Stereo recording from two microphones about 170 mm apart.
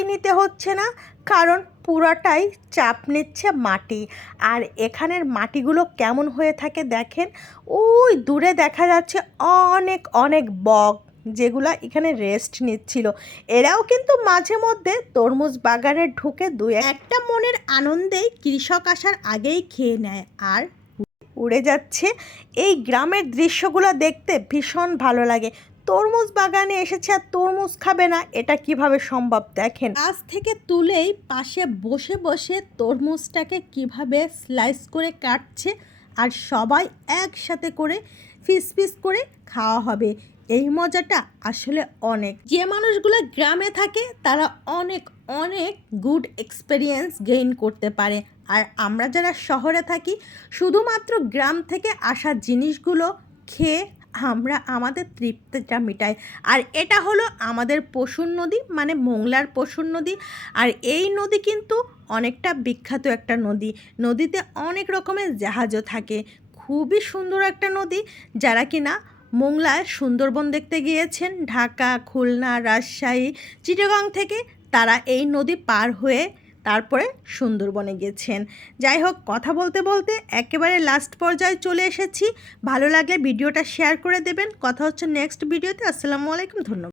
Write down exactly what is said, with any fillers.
নিতে হচ্ছে না, কারণ পুরোটাই চাপ নিচ্ছে মাটি। আর এখানের মাটিগুলো কেমন হয়ে থাকে দেখেন, ওই দূরে দেখা যাচ্ছে অনেক অনেক বক যেগুলা এখানে রেস্ট নিচ্ছিল। এরাও কিন্তু মাঝে মধ্যে তরমুজ বাগানে ঢুকে দু একটা মনের আনন্দেই কৃষক আসার আগেই খেয়ে নেয় আর উড়ে যাচ্ছে। এই গ্রামের দৃশ্যগুলো দেখতে ভীষণ ভালো লাগে। তরমুজ বাগানে এসেছে আর তরমুজ খাবে না, এটা কিভাবে সম্ভব দেখেন। গাছ থেকে তুলেই পাশে বসে বসে তরমুজটাকে কিভাবে স্লাইস করে কাটছে আর সবাই একসাথে করে পিস পিস করে খাওয়া হবে। এই মজাটা আসলে অনেক। যে মানুষগুলো গ্রামে থাকে তারা অনেক অনেক গুড এক্সপিরিয়েন্স গেইন করতে পারে, আর আমরা যারা শহরে থাকি শুধুমাত্র গ্রাম থেকে আসা জিনিসগুলো খেয়ে আমরা আমাদের তৃপ্তিটা মিটাই। আর এটা হলো আমাদের পশুর নদী, মানে মোংলার পশুর নদী। আর এই নদী কিন্তু অনেকটা বিখ্যাত একটা নদী। নদীতে অনেক রকমের জাহাজও থাকে, খুবই সুন্দর একটা নদী। যারা কিনা মোংলায় সুন্দরবন দেখতে গিয়েছেন ঢাকা, খুলনা, রাজশাহী, চিটাগাং থেকে, তারা এই নদী পার হয়ে তারপরে সুন্দরবনে গেছেন। যাই হোক, কথা বলতে বলতে একেবারে লাস্ট পর্যায়ে চলে এসেছি। ভালো লাগলে ভিডিওটা শেয়ার করে দেবেন। কথা হচ্ছে নেক্সট ভিডিওতে। আসসালামু আলাইকুম, ধন্যবাদ।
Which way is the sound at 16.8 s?
25° left (ahead or behind).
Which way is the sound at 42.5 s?
30° left (ahead or behind).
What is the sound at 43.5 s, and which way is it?
A woman's voice, 25° left (ahead or behind).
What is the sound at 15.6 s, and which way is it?
Speech, 5° right (ahead or behind).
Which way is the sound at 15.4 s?
30° right (ahead or behind).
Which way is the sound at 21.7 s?
Centre (ahead or behind).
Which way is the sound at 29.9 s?
35° left (ahead or behind).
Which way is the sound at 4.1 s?
5° left (ahead or behind).